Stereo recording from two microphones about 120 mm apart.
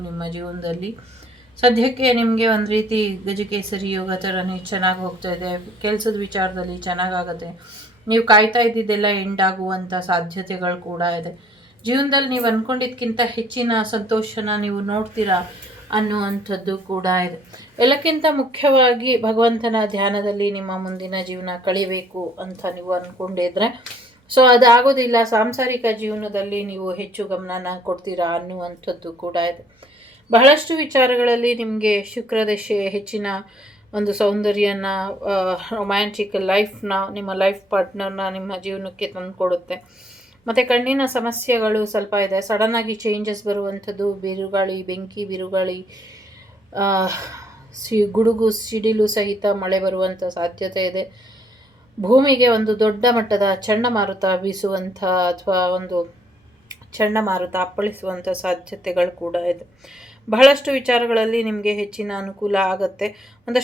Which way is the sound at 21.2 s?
40° right (ahead or behind).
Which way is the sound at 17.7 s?
40° right (ahead or behind).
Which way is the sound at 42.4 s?
25° right (ahead or behind).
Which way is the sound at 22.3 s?
20° right (ahead or behind).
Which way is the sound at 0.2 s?
40° right (ahead or behind).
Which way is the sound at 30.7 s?
30° right (ahead or behind).